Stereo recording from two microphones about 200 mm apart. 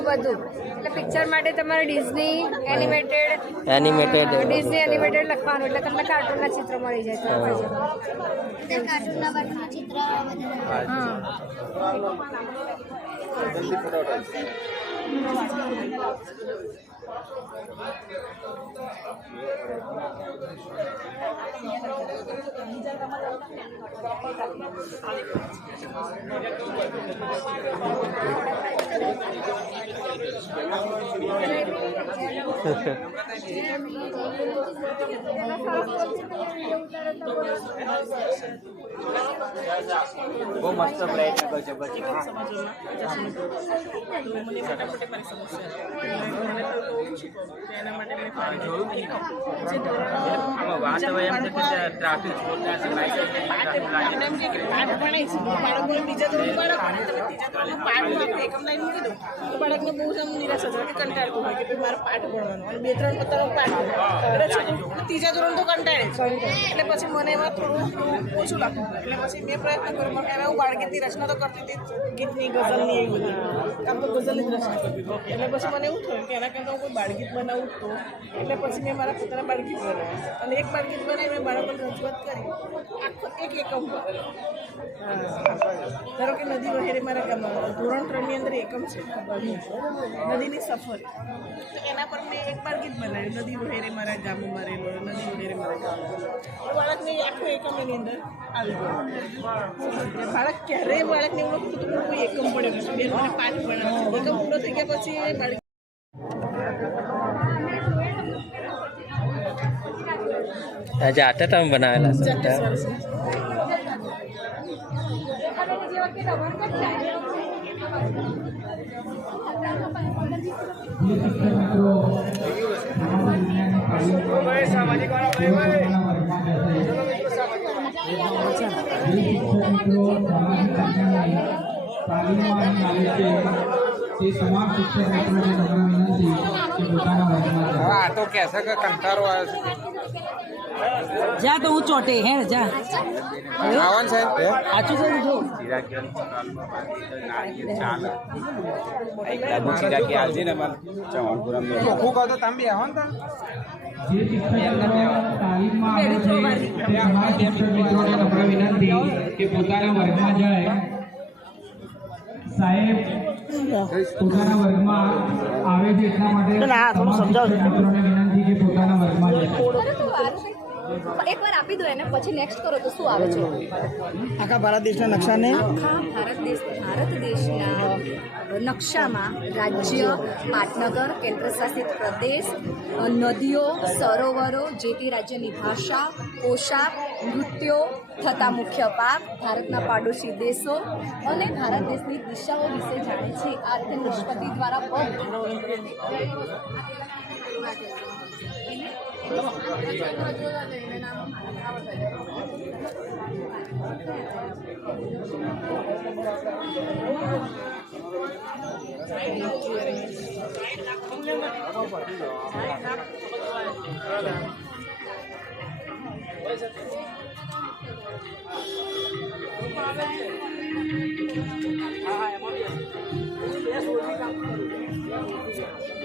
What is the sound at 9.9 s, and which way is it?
Child singing, 30° left (ahead or behind).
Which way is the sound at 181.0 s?
15° left (ahead or behind).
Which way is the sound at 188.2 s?
25° left (ahead or behind).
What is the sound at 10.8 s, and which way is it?
Speech, 10° left (ahead or behind).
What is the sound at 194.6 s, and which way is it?
A woman's voice, 20° left (ahead or behind).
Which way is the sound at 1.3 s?
Centre (ahead or behind).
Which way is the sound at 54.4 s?
30° left (ahead or behind).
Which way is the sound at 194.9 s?
Centre (ahead or behind).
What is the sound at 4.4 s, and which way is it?
Speech, centre (ahead or behind).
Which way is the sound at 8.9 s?
20° left (ahead or behind).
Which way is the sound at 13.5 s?
15° right (ahead or behind).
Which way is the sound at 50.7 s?
Centre (ahead or behind).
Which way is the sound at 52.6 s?
15° right (ahead or behind).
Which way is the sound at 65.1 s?
55° left (ahead or behind).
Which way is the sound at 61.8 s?
20° left (ahead or behind).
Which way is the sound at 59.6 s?
30° left (ahead or behind).